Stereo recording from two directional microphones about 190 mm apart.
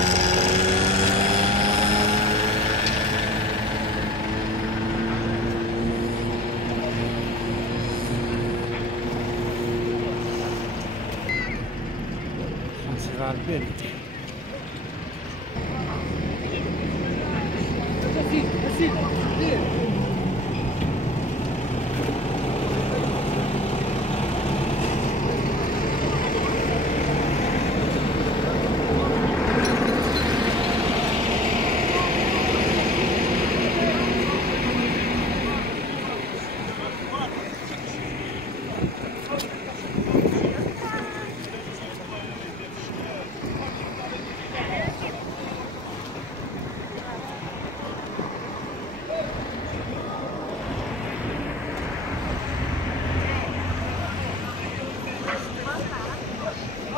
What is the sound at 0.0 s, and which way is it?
Jackhammer, 35° right (ahead or behind).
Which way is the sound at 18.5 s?
45° left (ahead or behind).